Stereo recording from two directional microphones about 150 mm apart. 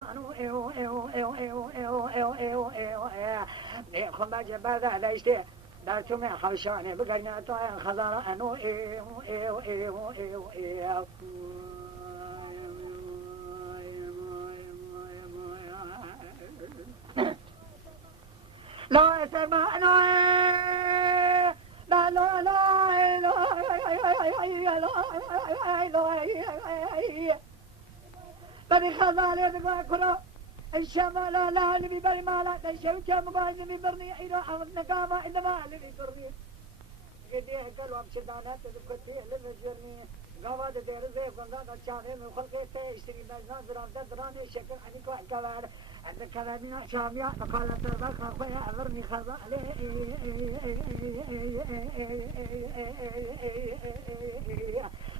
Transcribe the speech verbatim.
خما جبادة لاشتي دارتو من خلشاني بقرنا طاين خضار أنو إيو إيو إيو إيو إيو لا يسمع أنو لا لا لا لا بني خضار يدقوا كرو الشمال لا اللي ببري مالا تشوي كم قاعد اللي ببرني إلى أخذ نكامة إنما اللي ببرني كده كلو أبشدانات تذكرتي اللي بجرني قواد دير زي فندا كشانة من خلقه تيشتري بزنا درامات درامة شكل عني كوا كلام عند كلامنا شامية نقالة تربك خاصة أمرني خذا عليه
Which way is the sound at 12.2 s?
35° right (ahead or behind).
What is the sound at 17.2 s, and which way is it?
Speech, 35° right (ahead or behind).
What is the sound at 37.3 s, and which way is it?
Speech, 35° right (ahead or behind).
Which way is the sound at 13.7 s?
30° right (ahead or behind).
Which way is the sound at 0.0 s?
35° right (ahead or behind).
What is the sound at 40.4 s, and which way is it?
Speech, 35° right (ahead or behind).